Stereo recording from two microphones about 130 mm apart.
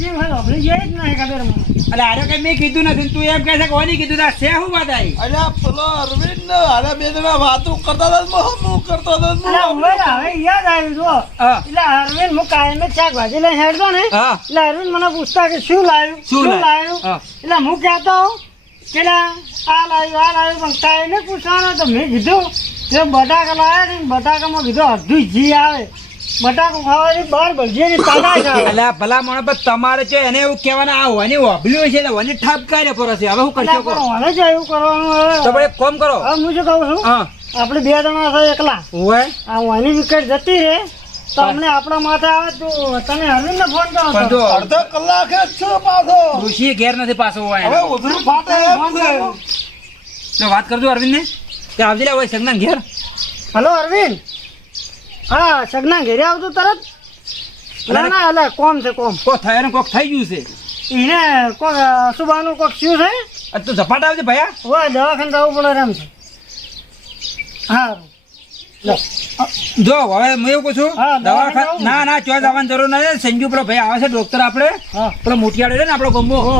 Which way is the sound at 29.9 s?
35° left (ahead or behind).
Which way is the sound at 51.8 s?
25° left (ahead or behind).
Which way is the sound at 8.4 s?
40° left (ahead or behind).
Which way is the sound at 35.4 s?
20° left (ahead or behind).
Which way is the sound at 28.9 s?
10° left (ahead or behind).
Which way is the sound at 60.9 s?
Centre (ahead or behind).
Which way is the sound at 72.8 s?
25° left (ahead or behind).